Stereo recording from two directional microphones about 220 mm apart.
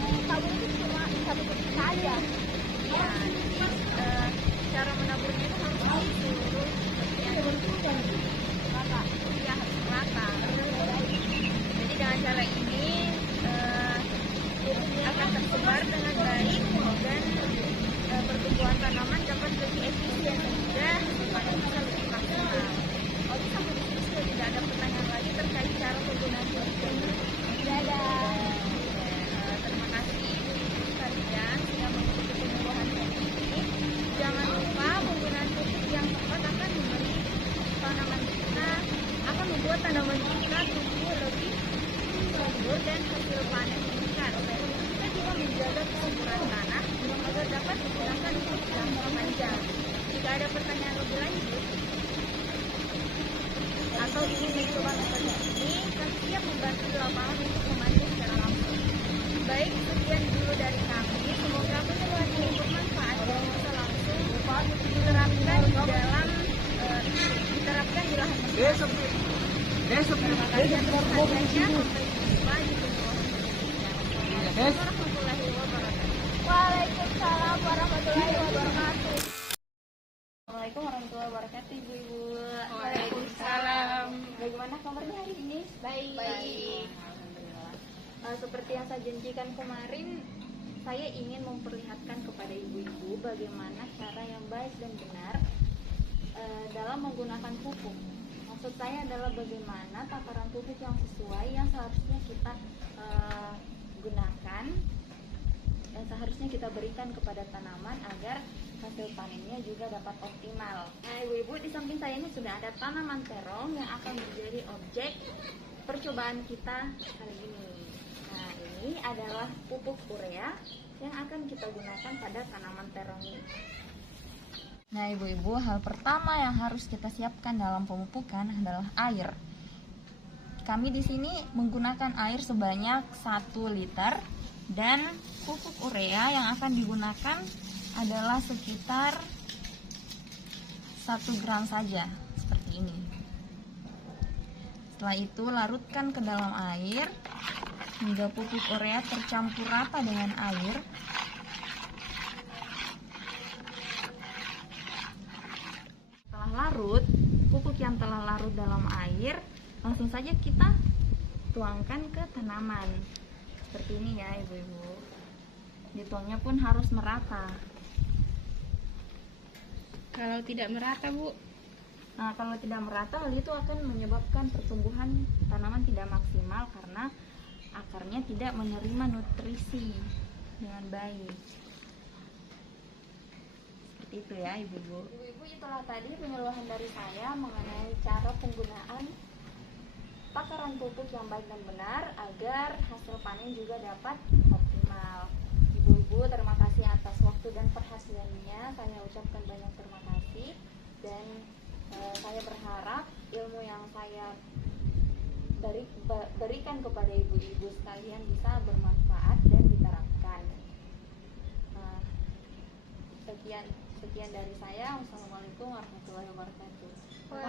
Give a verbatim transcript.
tabung itu cuma satu detik saja. Ya, uh, cara menaburnya itu harus seluruh rata. Ya, harus rata. Jadi dengan cara ini uh, akan tersebar dengan baik dan uh, pertumbuhan tanaman dapat lebih efisien sehingga panen bisa lebih maksimal. Oke, sampai di sini sudah tidak ada pertanyaan lagi terkait cara penggunaan pupuk. Tidak ada. Uh, terima kasih kalian sudah mengikuti penyuluhan ini. Jangan lupa penggunaan pupuk yang tepat akan memberi tanaman kita, akan membuat tanaman kita tumbuh lebih subur dan hasil panen meningkat. Kita juga menjaga kesuburan tanah agar dapat digunakan untuk jangka panjang. Jika ada pertanyaan lebih lanjut atau ingin mencoba metode ini, kami siap membantu di lapangan untuk memandu secara langsung. Baik, sekian dulu dari kami. Semoga penyuluhan ini bermanfaat dan bisa langsung diterapkan di dalam uh, diterapkan di lahan masing-masing. Terima kasih atas perhatiannya. Sampai jumpa di penyuluhan warahmatullahi wabarakatuh. Waalaikumsalam warahmatullahi wabarakatuh. Assalamualaikum warahmatullahi wabarakatuh, Ibu-ibu. Waalaikumsalam. Bagaimana kabarnya hari ini? Baik. Baik. Uh, seperti yang saya janjikan kemarin, saya ingin memperlihatkan kepada ibu-ibu bagaimana cara yang baik dan benar uh, dalam menggunakan pupuk. Maksud saya adalah bagaimana takaran pupuk yang sesuai yang seharusnya kita uh, gunakan, yang seharusnya kita berikan kepada tanaman agar hasil panennya juga dapat optimal. Nah, ibu-ibu, di samping saya ini sudah ada tanaman terong yang akan menjadi objek percobaan kita hari ini. Nah, ini adalah pupuk urea yang akan kita gunakan pada tanaman terong ini. Nah, ibu-ibu, hal pertama yang harus kita siapkan dalam pemupukan adalah air. Kami di sini menggunakan air sebanyak satu liter dan pupuk urea yang akan digunakan adalah sekitar satu gram saja, seperti ini. Setelah itu, larutkan ke dalam air hingga pupuk urea tercampur rata dengan air. Setelah larut, pupuk yang telah larut dalam air langsung saja kita tuangkan ke tanaman. Seperti ini ya, ibu-ibu. Dituangnya pun harus merata. Kalau tidak merata, Bu? Nah, kalau tidak merata, hal itu akan menyebabkan pertumbuhan tanaman tidak maksimal karena akarnya tidak menerima nutrisi dengan baik. Seperti itu ya, ibu-ibu. Ibu-ibu, itulah tadi penyuluhan dari saya mengenai cara penggunaan takaran pupuk yang baik dan benar agar hasil panen juga dapat optimal. Ibu-ibu, terima kasih atas waktu dan perhatiannya. Saya ucapkan banyak terima kasih dan e, saya berharap ilmu yang saya beri, berikan kepada ibu-ibu sekalian bisa bermanfaat dan diterapkan. Nah, sekian sekian dari saya. Wassalamualaikum warahmatullahi wabarakatuh.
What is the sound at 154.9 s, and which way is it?
Dog, centre (ahead or behind).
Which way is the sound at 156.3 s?
5° left (ahead or behind).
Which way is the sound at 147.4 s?
Centre (ahead or behind).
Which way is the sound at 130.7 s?
15° left (ahead or behind).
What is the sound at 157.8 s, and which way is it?
A woman's voice, 5° left (ahead or behind).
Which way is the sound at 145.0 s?
15° left (ahead or behind).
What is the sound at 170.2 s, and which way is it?
A woman's voice, 35° right (ahead or behind).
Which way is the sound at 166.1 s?
5° right (ahead or behind).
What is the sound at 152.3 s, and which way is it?
Dog, centre (ahead or behind).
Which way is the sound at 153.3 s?
Centre (ahead or behind).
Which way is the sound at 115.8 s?
5° left (ahead or behind).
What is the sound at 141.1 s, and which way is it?
Speech, 20° left (ahead or behind).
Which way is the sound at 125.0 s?
15° left (ahead or behind).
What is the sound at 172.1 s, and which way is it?
A woman's voice, 10° left (ahead or behind).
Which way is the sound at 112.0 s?
5° left (ahead or behind).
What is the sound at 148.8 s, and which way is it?
A woman's voice, 15° left (ahead or behind).